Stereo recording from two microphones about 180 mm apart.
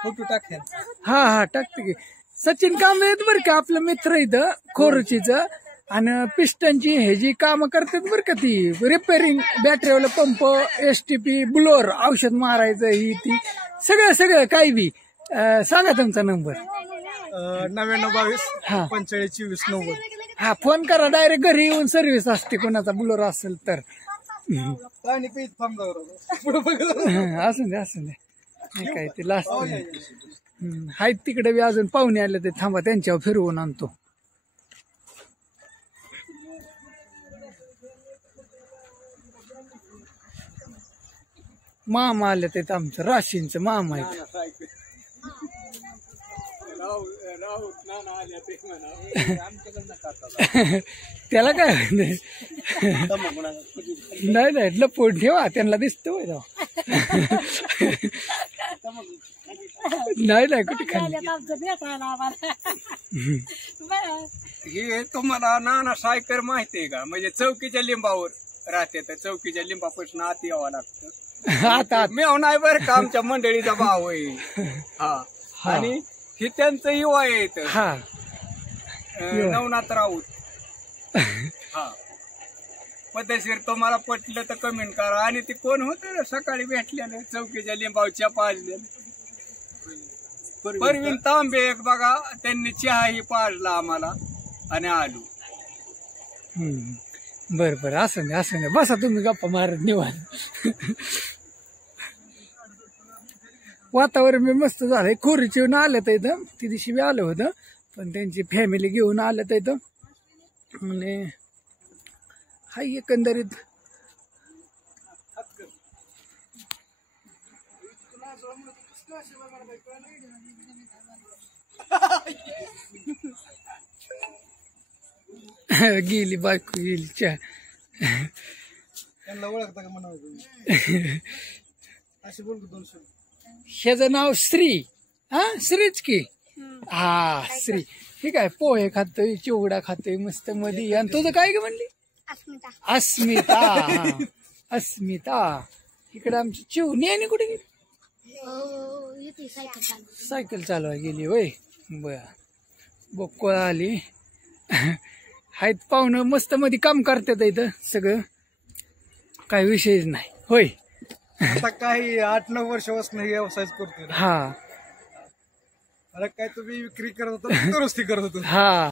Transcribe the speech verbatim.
photo टाकेन हा हा टाकते की सचिन कांबळे आहेत बरं का आपलं मित्र इथं खोरचीच आणि पिस्टनची हे जी कामं करतात बरं का ती रिपेअरिंग बॅटरीवाला पंप एसटीपी ब्लोअर औषध मारायचं ही ती सगळं सगळं काही बी सांगा तुमचा नंबर नव्याण्णव बावीस पंचेचाळीस चोवीस नव्वद हा फोन करा डायरेक्ट घरी येऊन सर्व्हिस असते कोणाचा ब्लोअर असेल तर असू दे असू दे काय ते लास्ट हाय तिकडे बी अजून पाहुणे आले ते थांबा त्यांच्यावर फिरवून आणतो मामा आले ते आमचं राशींचं मामा आहेत त्याला काय नाही नाही लपवून ठेवा त्यांना दिसतं नाही नाही कुठे हे तुम्हाला नाना सायकर माहितीये का म्हणजे चौकीच्या लिंबावर राहते तर चौकीच्या लिंबापासून आत यावं लागतं आता मी नाही बरं का आमच्या मंडळीचा भाव आहे हा आणि हे त्यांचं युवा येत नवनाथ राऊत हा पद्धतशीर तुम्हाला पटलं तर कमेंट करा आणि ते कोण होतं सकाळी भेटलेलं चौकीच्या लिंबावच्या पाजलेलं परवीन तांबे एक बघा त्यांनी चहाही पाजला आम्हाला आणि आलो बर बर असं नाही असं नाही बसा तुम्ही गप्पा मारत निवांत वातावरण बी मस्त झालंय खोरीची येऊन आलं तर इथं ती दिवशी बी आलं होतं पण त्यांची फॅमिली घेऊन आलं तर इथं म्हणजे हाय एकंदरीत गेली बायको गेली चहा त्यांना ओळखता का म्हणावं असे बोल दोन शब्द ह्याचं नाव श्री हा श्रीच की हा श्री ठीक आहे पोहे खातोय चिवडा खातोय मस्त मध्ये आणि तुझं काय ग म्हणली अस्मिता अस्मिता इकडे आमची चिवणी आणि कुठे गेली सायकल चालवा गेली होय बर बोक्कोळ आली हायत पाहुणं मस्त मध्ये काम करतात इथं सगळं काही विषयच नाही होय आता काही आठ नऊ वर्षापासून व्यवसाय करतो हा अरे काय तुम्ही विक्री करत होता दुरुस्ती करत होतो हा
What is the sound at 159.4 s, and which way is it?
Speech, 5° right (ahead or behind).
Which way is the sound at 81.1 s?
5° right (ahead or behind).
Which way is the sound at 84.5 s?
5° left (ahead or behind).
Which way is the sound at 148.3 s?
15° right (ahead or behind).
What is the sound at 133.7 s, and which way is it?
Speech, 5° right (ahead or behind).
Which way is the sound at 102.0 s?
15° right (ahead or behind).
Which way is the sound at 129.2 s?
10° left (ahead or behind).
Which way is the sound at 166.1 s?
5° right (ahead or behind).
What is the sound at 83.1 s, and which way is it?
A man's voice, 5° left (ahead or behind).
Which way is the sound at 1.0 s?
10° right (ahead or behind).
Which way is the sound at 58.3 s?
10° left (ahead or behind).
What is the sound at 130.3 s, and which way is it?
Speech, 10° right (ahead or behind).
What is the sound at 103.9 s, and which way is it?
A man's voice, 10° right (ahead or behind).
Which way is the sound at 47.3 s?
35° left (ahead or behind).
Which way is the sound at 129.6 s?
25° left (ahead or behind).